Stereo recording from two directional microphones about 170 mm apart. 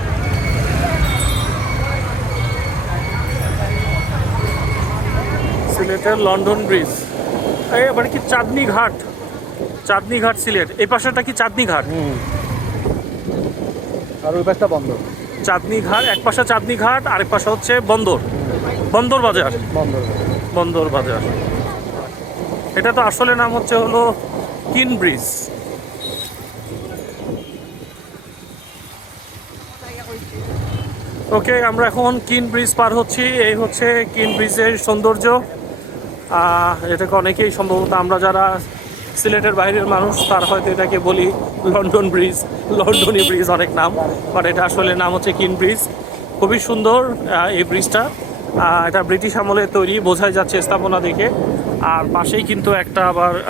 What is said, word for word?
সিলেটের London bridge, এবারে কি চাঁদনি ঘাট, চাঁদনি ঘাট সিলেট। এই পাশেটা কি চাঁদনি ঘাট, আর ওই পাশটা বন্দর। চাঁদনি ঘাট এক পাশে চাঁদনি ঘাট, আরেক পাশে হচ্ছে বন্দর, বন্দর বাজার, বন্দর বন্দর বাজার। এটা তো আসলে নাম হচ্ছে হলো কিন ব্রিজ। ওকে, আমরা এখন কিন ব্রিজ পার হচ্ছি। এই হচ্ছে কিন ব্রিজের সৌন্দর্য। এটাকে অনেকেই সম্ভবত আমরা যারা সিলেটের বাইরের মানুষ তার হয়তো এটাকে বলি লন্ডন ব্রিজ, লন্ডনী ব্রিজ অনেক নাম, বাট এটা আসলে নাম হচ্ছে কিন ব্রিজ। খুবই সুন্দর এই ব্রিজটা, এটা ব্রিটিশ আমলে তৈরি, বোঝাই যাচ্ছে স্থাপনা দেখে। আর পাশেই কিন্তু একটা আবার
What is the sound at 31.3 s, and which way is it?
Speech, 15° left (ahead or behind).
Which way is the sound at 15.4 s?
15° left (ahead or behind).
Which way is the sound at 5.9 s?
10° left (ahead or behind).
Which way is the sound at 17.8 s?
10° left (ahead or behind).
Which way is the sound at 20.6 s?
15° left (ahead or behind).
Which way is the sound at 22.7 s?
15° left (ahead or behind).